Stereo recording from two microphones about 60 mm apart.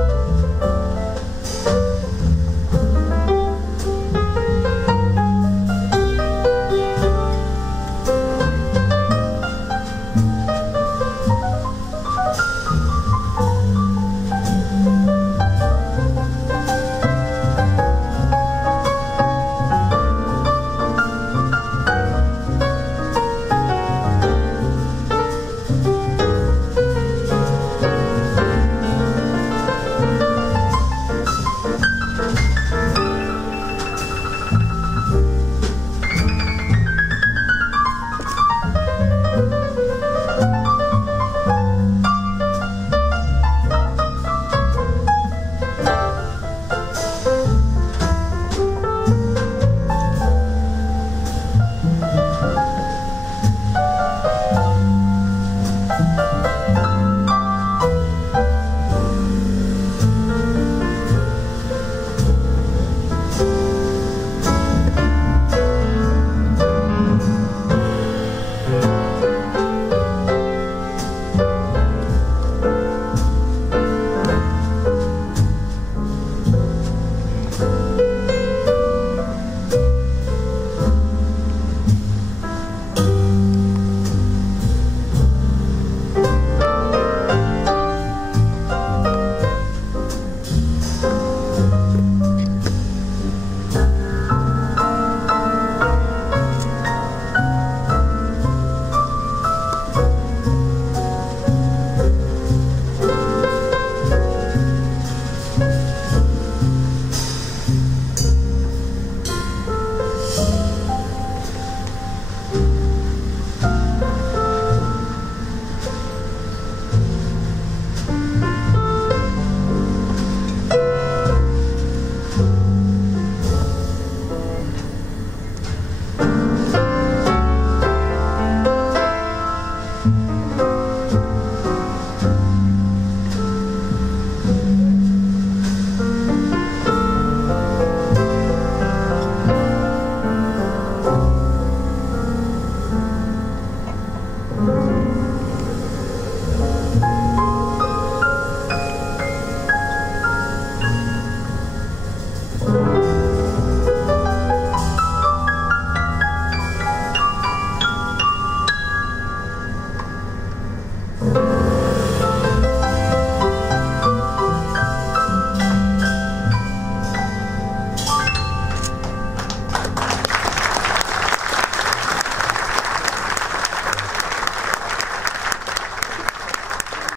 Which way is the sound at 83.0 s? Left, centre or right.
Centre.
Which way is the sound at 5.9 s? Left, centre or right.
Centre.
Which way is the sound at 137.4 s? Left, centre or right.
Centre.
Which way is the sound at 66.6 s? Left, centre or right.
Centre.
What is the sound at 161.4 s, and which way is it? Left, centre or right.
Music, centre.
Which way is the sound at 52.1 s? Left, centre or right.
Centre.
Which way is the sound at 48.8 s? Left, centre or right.
Centre.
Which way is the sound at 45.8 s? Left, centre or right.
Centre.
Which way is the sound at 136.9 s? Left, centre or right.
Centre.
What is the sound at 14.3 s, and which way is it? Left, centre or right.
Music, centre.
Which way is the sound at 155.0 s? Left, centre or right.
Centre.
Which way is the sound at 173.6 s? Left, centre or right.
Left.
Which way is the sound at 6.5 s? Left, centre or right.
Centre.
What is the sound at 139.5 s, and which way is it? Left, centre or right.
Music, centre.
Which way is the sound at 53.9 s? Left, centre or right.
Centre.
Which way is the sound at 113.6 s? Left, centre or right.
Centre.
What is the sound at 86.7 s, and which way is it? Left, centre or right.
Music, centre.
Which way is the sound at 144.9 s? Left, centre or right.
Centre.